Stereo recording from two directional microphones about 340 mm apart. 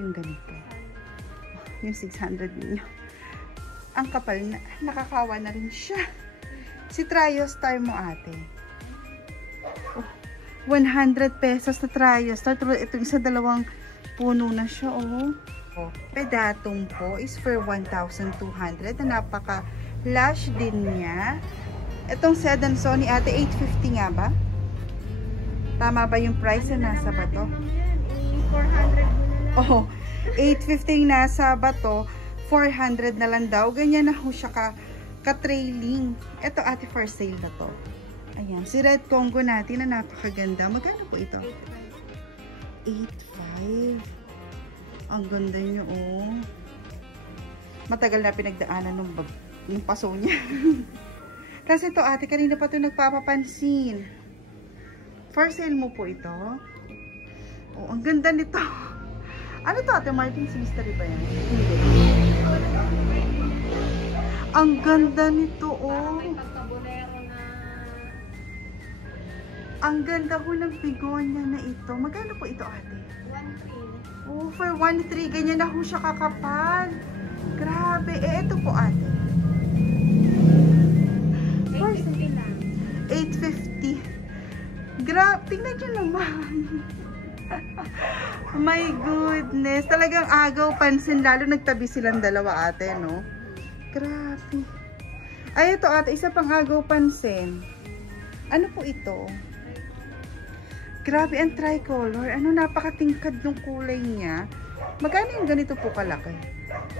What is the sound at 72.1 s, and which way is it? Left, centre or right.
A woman's voice, centre.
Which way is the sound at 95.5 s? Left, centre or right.
Centre.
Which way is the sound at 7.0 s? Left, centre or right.
Centre.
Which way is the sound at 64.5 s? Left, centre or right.
Centre.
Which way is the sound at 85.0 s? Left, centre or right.
Centre.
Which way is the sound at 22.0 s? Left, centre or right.
Centre.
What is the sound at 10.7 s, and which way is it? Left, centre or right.
A woman's voice, centre.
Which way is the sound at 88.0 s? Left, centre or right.
Centre.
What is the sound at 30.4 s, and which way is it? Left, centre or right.
A woman's voice, centre.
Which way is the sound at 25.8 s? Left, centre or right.
Centre.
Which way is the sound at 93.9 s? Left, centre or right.
Centre.